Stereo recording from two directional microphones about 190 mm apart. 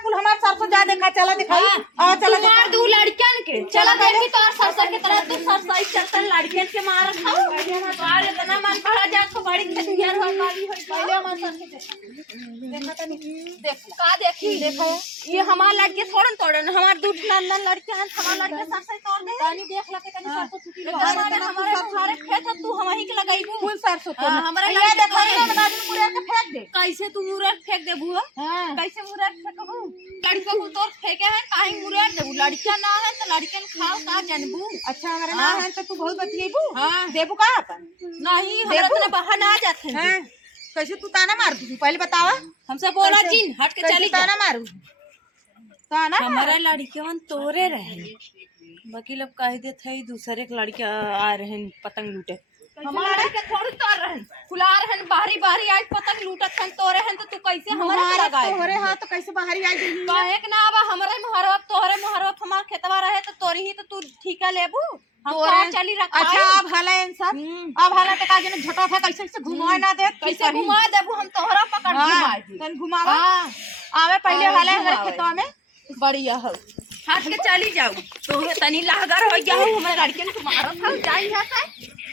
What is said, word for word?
हमारे सर से जा देखा चला दिखाई और चला मार दू लड़कियन के चला देखी तो और सरसर के तरह तू सरसई चलतन लड़कियन के मार खाओ बाहर इतना मन पड़ा जा तो बड़ी खतियार हो वाली हो पहले हमार सर के देखा तनी देख का देखी देखो ये हमार लड़के थोड़न तोड़न हमार दूध नंदन लड़कियन हमार लड़के सरसई तोड़ दे तनी देख लके तनी सर को छुटी हमारे हमारे सारे खेत तू हमही के लगाईबू फूल सरसों के हमरा ये देखो ना मुरे के फेंक दे कैसे तू मुरे फेंक दे बुआ कैसे मुरे फेंकबू लड़कों को तो फेंके हैं काहे मुरे देबू लड़कियां ना है तो लड़कन खाओ का जानबू अच्छा हमारे ना है तो तू बहुत बतिएबू हां देबू का अपन नहीं हमरा तने बाहर ना जाते हैं कैसे तू ताना मार तू पहले बतावा हमसे बोला चिन हट के चली ताना मारू ताना हमारे लड़कियों तोरे रहे बाकी लोग कह दे थे दूसरे के लड़के आ रहे हैं पतंग लूटे हमारे के थोड़ी तोड़ रहन फुला रहन बाहरी बाहरी आज पतंग लूटत हन तोरे हन तो तू कैसे हमारे लगाए तोरे हां तो कैसे बाहरी आई गई काहे के ना बा हमरे मोहरवा तोरे मोहरवा हमार खेतवा रहे तो तोरी ही तो तू ठीका लेबू हम तो चली रखा अच्छा अब हला इंसान अब हला टका जने झटा था कैसे से घुमाए ना दे कैसे घुमा देबू हम तोहरा पकड़ घुमाए दी तन घुमावा आवे पहले हला हमरे खेतवा में बढ़िया हो हाथ के चली जाऊ तो तनी लागर हो जाऊ हमरे लड़के ने मारो था जाई हां से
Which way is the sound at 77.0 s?
5° right (ahead or behind).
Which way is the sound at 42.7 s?
20° right (ahead or behind).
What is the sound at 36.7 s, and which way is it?
A child's voice, 20° right (ahead or behind).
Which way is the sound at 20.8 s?
15° right (ahead or behind).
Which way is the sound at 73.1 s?
20° right (ahead or behind).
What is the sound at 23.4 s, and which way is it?
Speech, 5° right (ahead or behind).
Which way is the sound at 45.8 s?
5° left (ahead or behind).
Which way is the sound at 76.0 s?
25° right (ahead or behind).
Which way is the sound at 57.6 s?
20° right (ahead or behind).